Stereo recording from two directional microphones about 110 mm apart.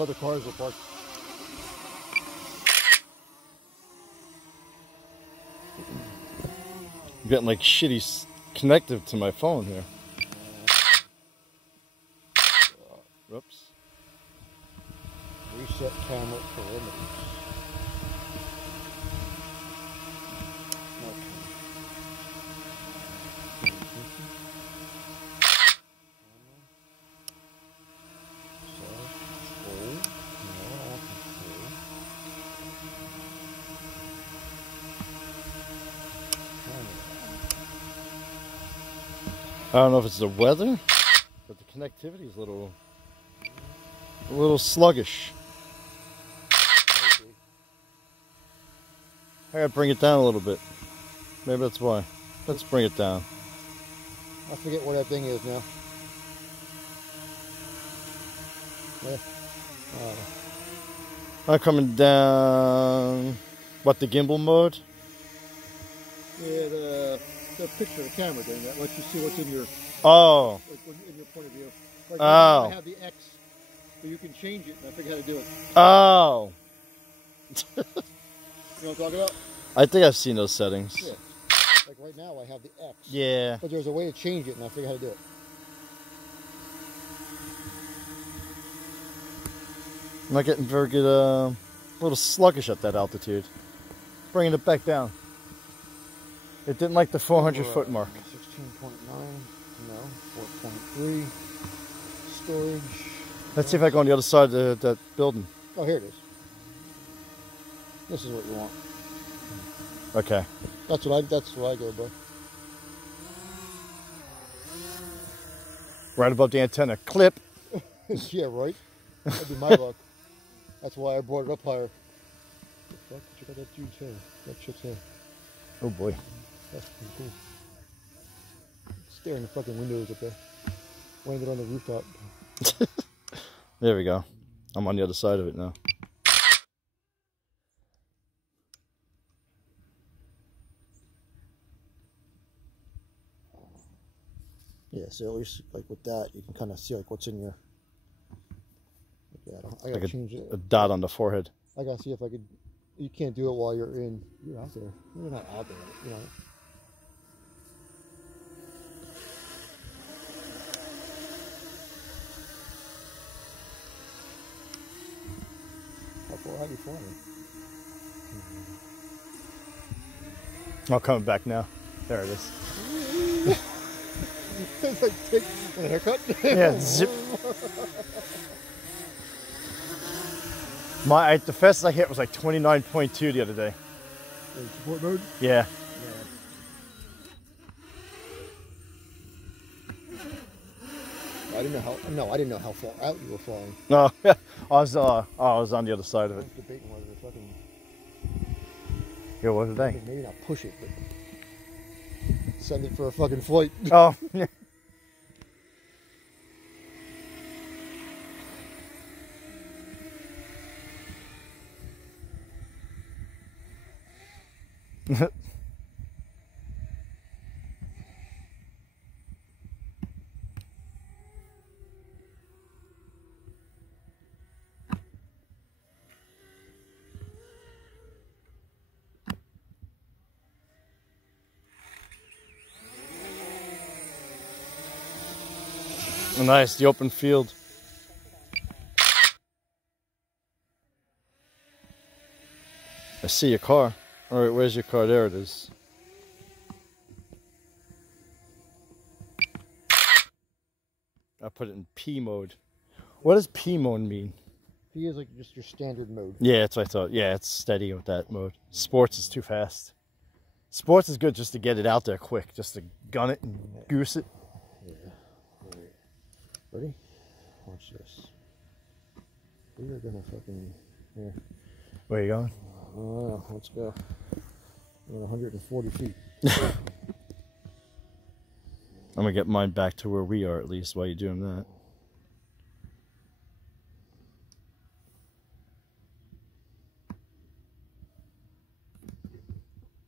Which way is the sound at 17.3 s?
50° right (ahead or behind).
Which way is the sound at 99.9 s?
40° right (ahead or behind).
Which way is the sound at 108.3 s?
45° right (ahead or behind).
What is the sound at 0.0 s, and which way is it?
Speech, 5° right (ahead or behind).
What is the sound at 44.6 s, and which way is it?
Speech, 5° right (ahead or behind).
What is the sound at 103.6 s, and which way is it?
A man's voice, 5° left (ahead or behind).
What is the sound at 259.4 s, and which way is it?
Speech, 25° left (ahead or behind).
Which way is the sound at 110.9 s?
65° right (ahead or behind).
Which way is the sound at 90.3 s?
Centre (ahead or behind).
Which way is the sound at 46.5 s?
20° right (ahead or behind).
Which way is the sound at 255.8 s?
35° right (ahead or behind).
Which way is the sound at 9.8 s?
50° right (ahead or behind).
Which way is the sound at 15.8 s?
45° right (ahead or behind).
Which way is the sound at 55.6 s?
25° right (ahead or behind).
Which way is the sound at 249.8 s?
15° right (ahead or behind).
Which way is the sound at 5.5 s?
40° right (ahead or behind).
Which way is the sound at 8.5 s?
Centre (ahead or behind).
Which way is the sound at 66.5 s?
75° right (ahead or behind).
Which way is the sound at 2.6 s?
20° right (ahead or behind).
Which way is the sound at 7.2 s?
5° right (ahead or behind).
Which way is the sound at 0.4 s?
5° right (ahead or behind).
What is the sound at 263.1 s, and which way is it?
Speech, 10° left (ahead or behind).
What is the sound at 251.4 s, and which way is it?
Speech, centre (ahead or behind).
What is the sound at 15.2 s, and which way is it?
Vehicle, 45° right (ahead or behind).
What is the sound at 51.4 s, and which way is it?
Speech, centre (ahead or behind).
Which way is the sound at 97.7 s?
Centre (ahead or behind).